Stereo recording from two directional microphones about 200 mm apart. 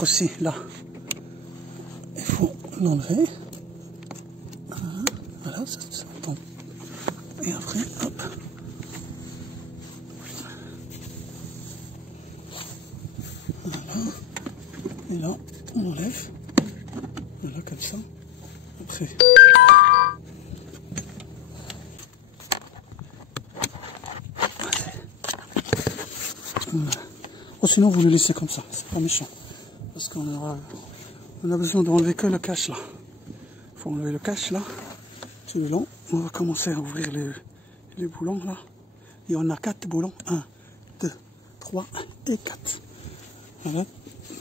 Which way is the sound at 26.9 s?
20° left (ahead or behind).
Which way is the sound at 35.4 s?
30° left (ahead or behind).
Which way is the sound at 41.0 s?
15° left (ahead or behind).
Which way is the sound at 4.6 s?
20° right (ahead or behind).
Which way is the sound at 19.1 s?
60° left (ahead or behind).